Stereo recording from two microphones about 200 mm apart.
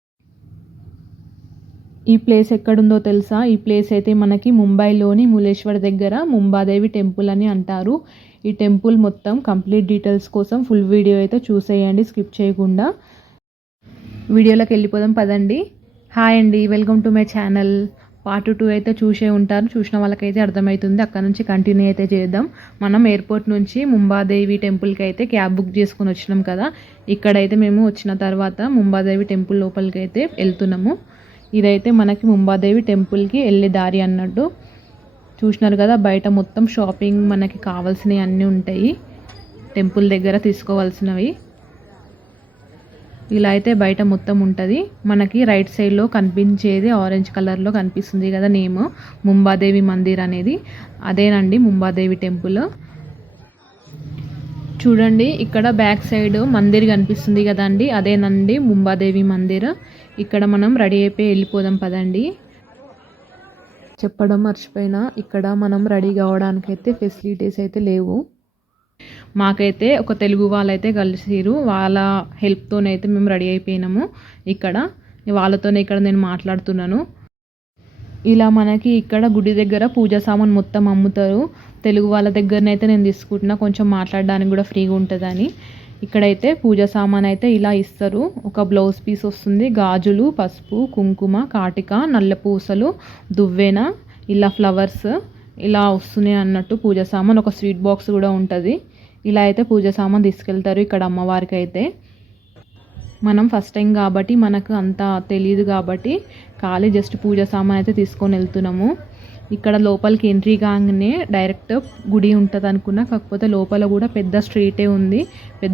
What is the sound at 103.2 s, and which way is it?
Speech, 5° right (ahead or behind).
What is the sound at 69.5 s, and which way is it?
Speech, centre (ahead or behind).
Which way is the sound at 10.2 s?
15° left (ahead or behind).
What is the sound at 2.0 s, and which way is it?
Speech, 10° right (ahead or behind).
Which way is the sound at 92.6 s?
5° right (ahead or behind).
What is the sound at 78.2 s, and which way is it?
Speech, 10° right (ahead or behind).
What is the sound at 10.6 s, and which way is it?
Speech, 5° right (ahead or behind).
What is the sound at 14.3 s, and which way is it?
Speech, 15° right (ahead or behind).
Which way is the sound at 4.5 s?
Centre (ahead or behind).